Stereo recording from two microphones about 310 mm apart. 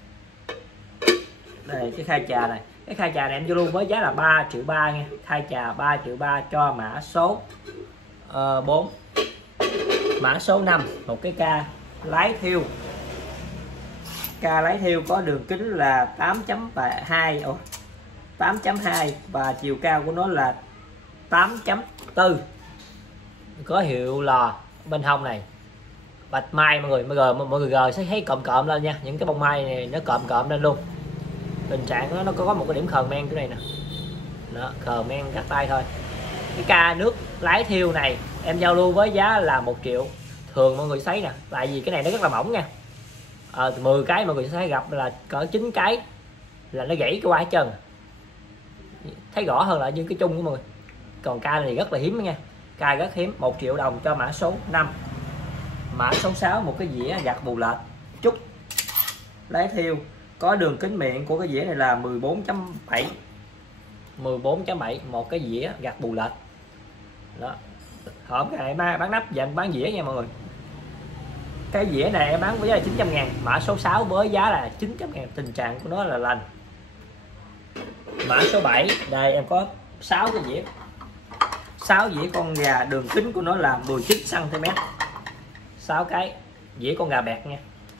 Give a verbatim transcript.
Đây cái khay trà này, cái khay trà này em vô luôn với giá là ba triệu ba nha. Khay trà ba triệu ba cho mã số uh, bốn, mã số năm, một cái ca lái thiêu. Ca lái thiêu có đường kính là tám chấm hai, tám chấm hai và chiều cao của nó là tám chấm bốn. Có hiệu lò bên hông này bạch mai mọi người, mọi người mọi người gờ sẽ thấy cộm cộm lên nha, những cái bông mai này nó cộm cộm lên luôn. Tình trạng nó nó có một cái điểm khờ men cái này nè, đó, khờ men cắt tay thôi. Cái ca nước lái thiêu này em giao lưu với giá là một triệu. Thường mọi người sấy nè, tại vì cái này nó rất là mỏng nha, à, mười cái mọi người sẽ gặp là cỡ chín cái là nó gãy cái qua chân, thấy rõ hơn là như cái chung của mọi người. Còn ca này rất là hiếm nha, ca rất hiếm. Một triệu đồng cho mã số năm. Mã số sáu, một cái dĩa giặt bù lệch chút lái thiêu, có đường kính miệng của cái dĩa này là mười bốn chấm bảy, mười bốn chấm bảy, một cái dĩa gặt bù lệch đó. Hổm cái này bán nắp và bán dĩa nha mọi người. Cái dĩa này em bán với giá là chín trăm ngàn, mã số sáu với giá là chín trăm ngàn, tình trạng của nó là lành. Mã số bảy, đây em có sáu cái dĩa, sáu dĩa con gà, đường kính của nó là mười chín xăng ti mét, sáu cái dĩa con gà bẹt nha.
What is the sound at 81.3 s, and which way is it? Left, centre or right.
Speech, centre.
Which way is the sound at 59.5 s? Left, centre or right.
Centre.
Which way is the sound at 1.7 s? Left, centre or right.
Centre.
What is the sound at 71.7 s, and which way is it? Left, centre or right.
Speech, centre.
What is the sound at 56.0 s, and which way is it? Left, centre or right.
Speech, centre.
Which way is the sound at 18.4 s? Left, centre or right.
Centre.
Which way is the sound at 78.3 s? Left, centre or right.
Centre.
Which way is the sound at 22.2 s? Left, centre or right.
Centre.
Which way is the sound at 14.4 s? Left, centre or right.
Centre.